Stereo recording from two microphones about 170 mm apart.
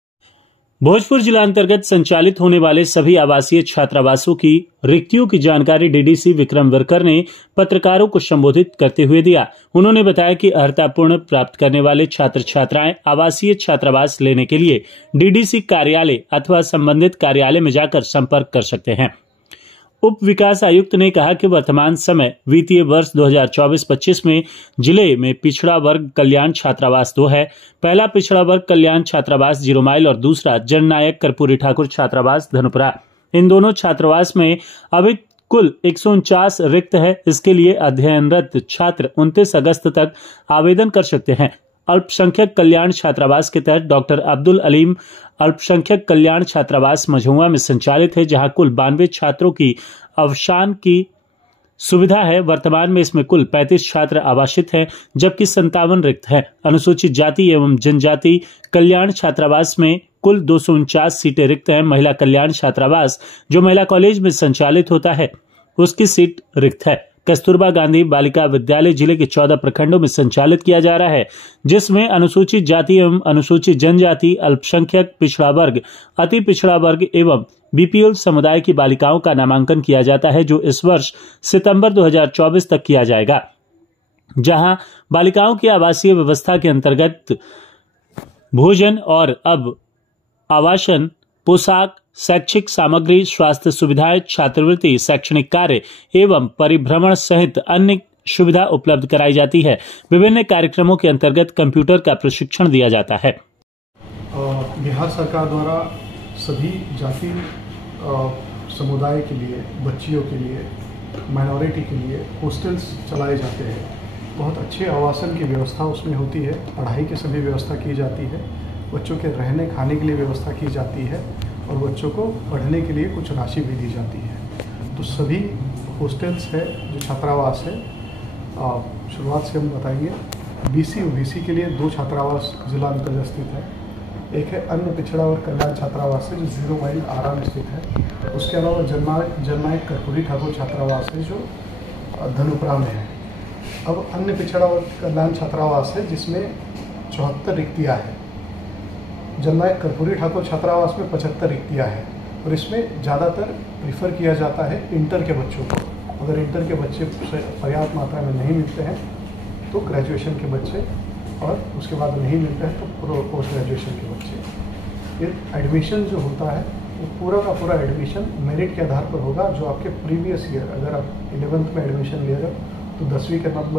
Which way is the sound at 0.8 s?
40° left (ahead or behind).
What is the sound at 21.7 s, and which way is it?
Speech, 35° left (ahead or behind).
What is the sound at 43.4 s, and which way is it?
Speech, 35° left (ahead or behind).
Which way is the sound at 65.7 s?
40° left (ahead or behind).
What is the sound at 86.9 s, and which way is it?
Speech, 40° left (ahead or behind).